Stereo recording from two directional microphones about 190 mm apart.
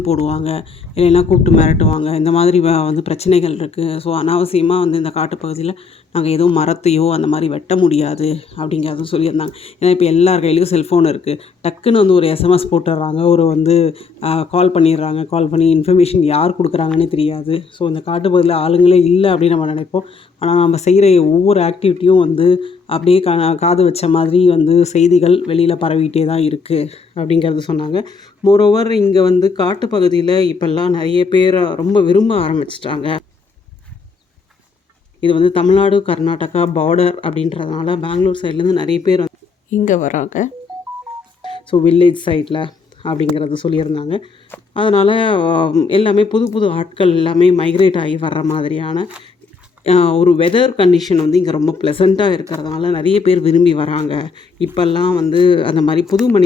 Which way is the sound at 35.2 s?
25° left (ahead or behind).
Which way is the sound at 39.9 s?
40° left (ahead or behind).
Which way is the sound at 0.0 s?
35° left (ahead or behind).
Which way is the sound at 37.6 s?
25° left (ahead or behind).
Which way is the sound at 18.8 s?
30° left (ahead or behind).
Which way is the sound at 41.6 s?
30° left (ahead or behind).